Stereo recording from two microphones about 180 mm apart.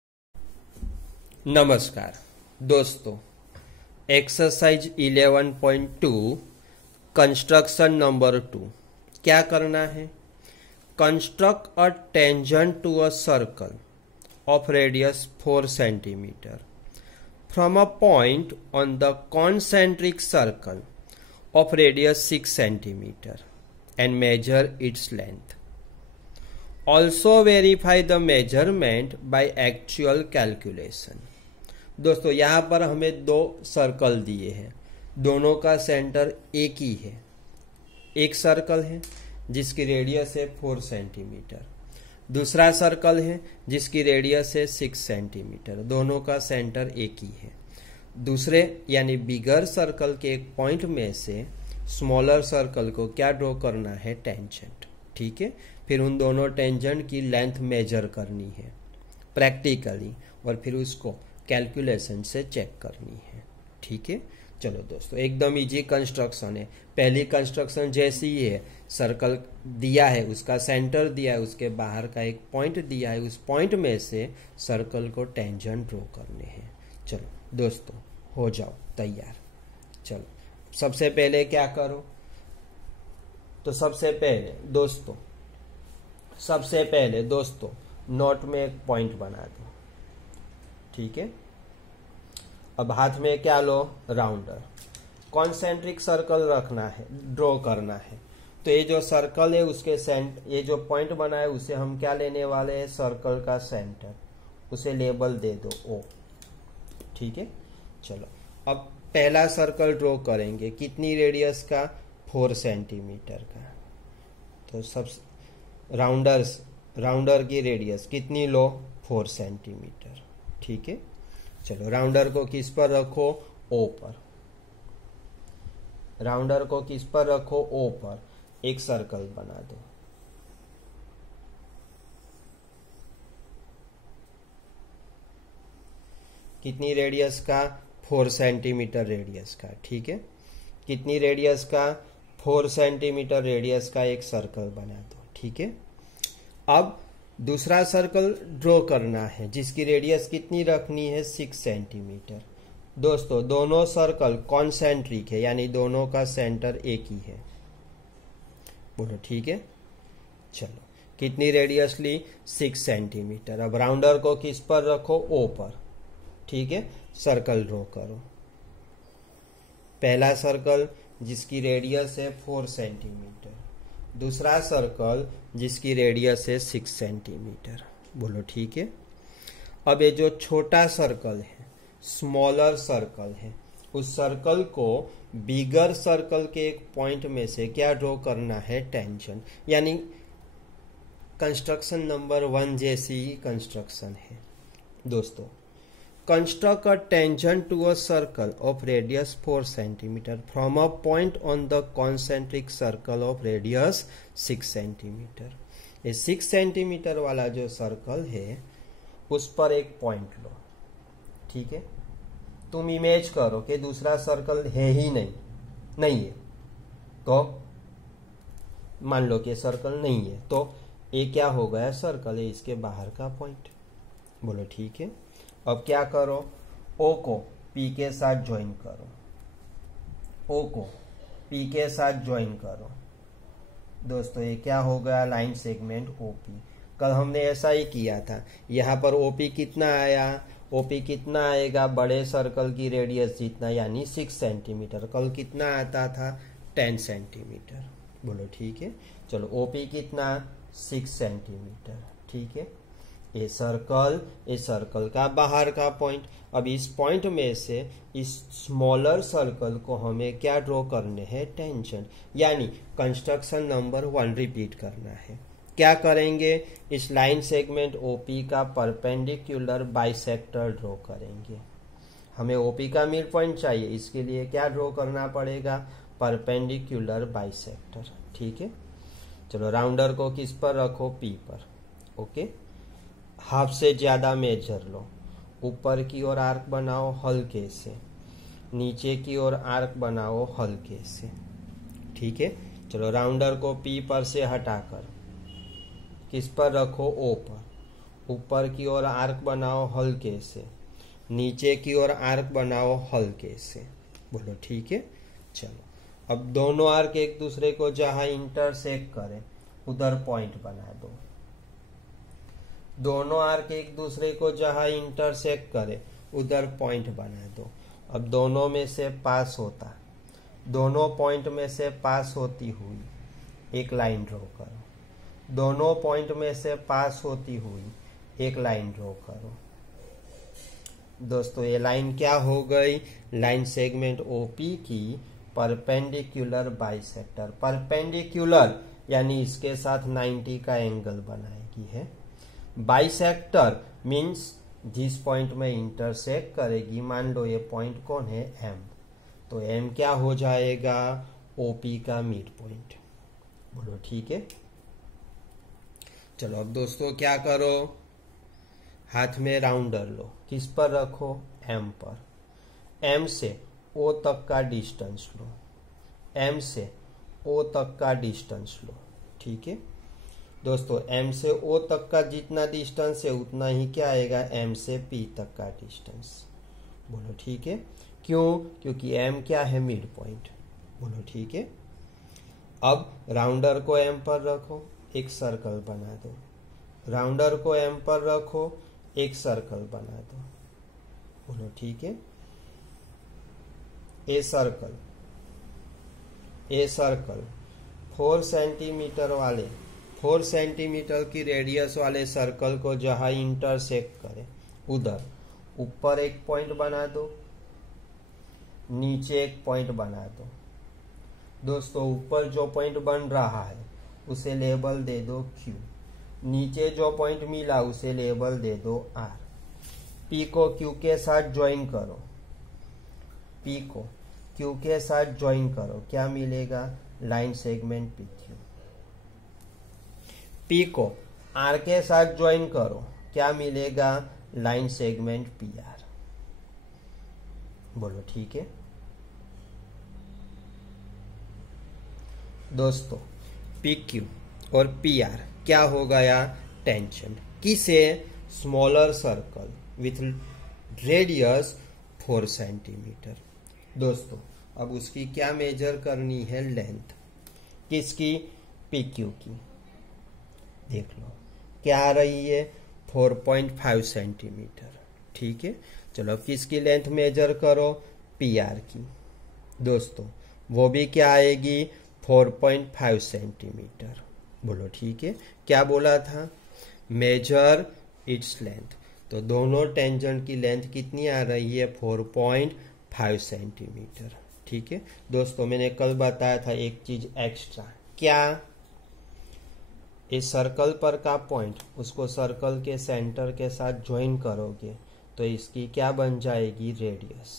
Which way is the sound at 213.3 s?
25° left (ahead or behind).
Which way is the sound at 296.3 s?
30° left (ahead or behind).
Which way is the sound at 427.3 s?
25° left (ahead or behind).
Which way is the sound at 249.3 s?
30° left (ahead or behind).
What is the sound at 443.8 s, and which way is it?
Speech, 55° left (ahead or behind).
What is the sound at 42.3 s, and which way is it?
A man's voice, 45° left (ahead or behind).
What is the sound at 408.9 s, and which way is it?
Speech, 25° left (ahead or behind).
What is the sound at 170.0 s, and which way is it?
Speech, 50° left (ahead or behind).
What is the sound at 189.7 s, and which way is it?
A man's voice, 50° left (ahead or behind).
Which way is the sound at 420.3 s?
30° left (ahead or behind).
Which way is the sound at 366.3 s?
25° left (ahead or behind).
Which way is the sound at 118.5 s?
45° left (ahead or behind).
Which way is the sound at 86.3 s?
30° left (ahead or behind).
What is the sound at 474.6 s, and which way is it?
Speech, 55° left (ahead or behind).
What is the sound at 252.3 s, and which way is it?
Speech, 20° left (ahead or behind).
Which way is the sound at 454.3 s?
55° left (ahead or behind).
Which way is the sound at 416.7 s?
25° left (ahead or behind).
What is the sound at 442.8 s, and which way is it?
A man's voice, 25° left (ahead or behind).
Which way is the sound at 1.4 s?
45° left (ahead or behind).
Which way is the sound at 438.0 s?
25° left (ahead or behind).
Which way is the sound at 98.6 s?
60° left (ahead or behind).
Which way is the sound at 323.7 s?
15° left (ahead or behind).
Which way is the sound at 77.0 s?
55° left (ahead or behind).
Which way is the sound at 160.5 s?
45° left (ahead or behind).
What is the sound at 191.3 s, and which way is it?
A man's voice, 55° left (ahead or behind).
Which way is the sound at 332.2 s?
45° left (ahead or behind).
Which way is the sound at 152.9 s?
40° left (ahead or behind).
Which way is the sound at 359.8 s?
35° left (ahead or behind).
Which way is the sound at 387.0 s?
40° left (ahead or behind).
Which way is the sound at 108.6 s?
55° left (ahead or behind).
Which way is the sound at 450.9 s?
55° left (ahead or behind).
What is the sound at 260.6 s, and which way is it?
Speech, 40° left (ahead or behind).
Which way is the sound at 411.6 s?
25° left (ahead or behind).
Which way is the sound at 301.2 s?
40° left (ahead or behind).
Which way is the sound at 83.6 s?
35° left (ahead or behind).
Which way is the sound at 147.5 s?
55° left (ahead or behind).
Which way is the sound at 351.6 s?
35° left (ahead or behind).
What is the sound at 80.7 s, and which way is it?
Speech, 50° left (ahead or behind).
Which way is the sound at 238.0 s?
50° left (ahead or behind).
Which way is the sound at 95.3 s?
30° left (ahead or behind).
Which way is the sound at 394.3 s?
40° left (ahead or behind).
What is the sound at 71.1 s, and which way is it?
Speech, 50° left (ahead or behind).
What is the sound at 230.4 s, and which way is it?
Speech, 15° left (ahead or behind).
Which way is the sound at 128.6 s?
45° left (ahead or behind).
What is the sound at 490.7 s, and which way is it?
Speech, 35° left (ahead or behind).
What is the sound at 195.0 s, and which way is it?
Speech, 40° left (ahead or behind).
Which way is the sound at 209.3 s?
35° left (ahead or behind).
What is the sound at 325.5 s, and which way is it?
A man's voice, 20° left (ahead or behind).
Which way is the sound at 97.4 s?
50° left (ahead or behind).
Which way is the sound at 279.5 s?
30° left (ahead or behind).